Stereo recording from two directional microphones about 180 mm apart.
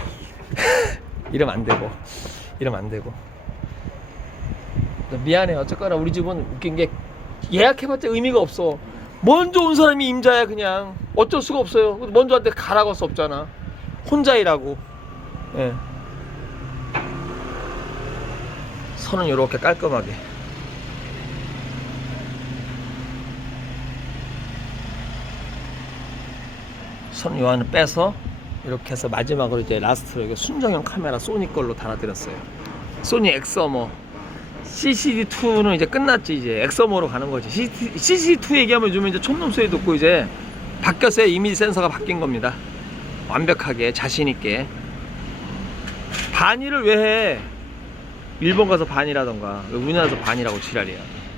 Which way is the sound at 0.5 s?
5° right (ahead or behind).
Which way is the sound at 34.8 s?
15° right (ahead or behind).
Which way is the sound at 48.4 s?
10° right (ahead or behind).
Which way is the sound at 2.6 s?
5° left (ahead or behind).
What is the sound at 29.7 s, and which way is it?
Speech, 35° left (ahead or behind).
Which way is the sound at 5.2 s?
5° right (ahead or behind).